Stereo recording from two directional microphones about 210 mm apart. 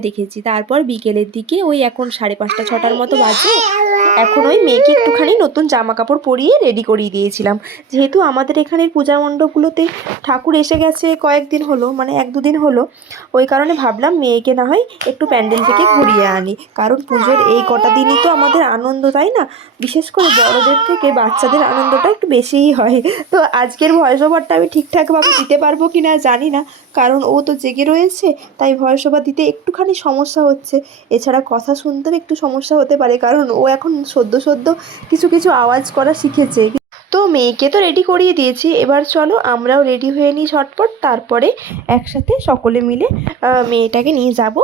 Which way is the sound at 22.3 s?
30° right (ahead or behind).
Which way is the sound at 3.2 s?
55° right (ahead or behind).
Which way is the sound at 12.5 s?
15° right (ahead or behind).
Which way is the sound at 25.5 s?
35° right (ahead or behind).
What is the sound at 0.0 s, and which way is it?
A child's voice, 30° right (ahead or behind).